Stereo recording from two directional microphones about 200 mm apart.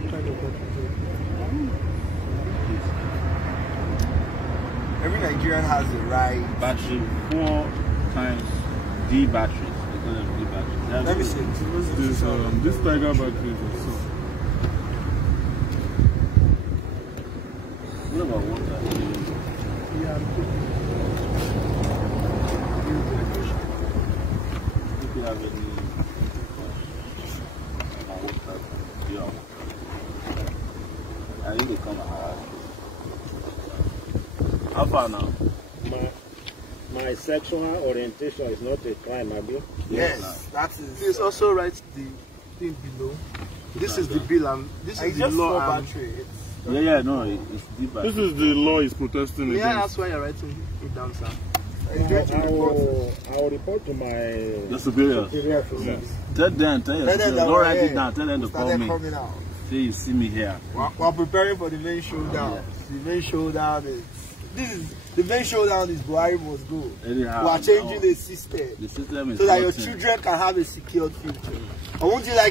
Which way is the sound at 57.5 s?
15° right (ahead or behind).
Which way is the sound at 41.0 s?
Centre (ahead or behind).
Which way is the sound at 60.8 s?
10° left (ahead or behind).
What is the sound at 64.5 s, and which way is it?
Speech, 10° left (ahead or behind).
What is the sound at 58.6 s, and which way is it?
Speech, 15° left (ahead or behind).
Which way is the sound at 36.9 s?
50° left (ahead or behind).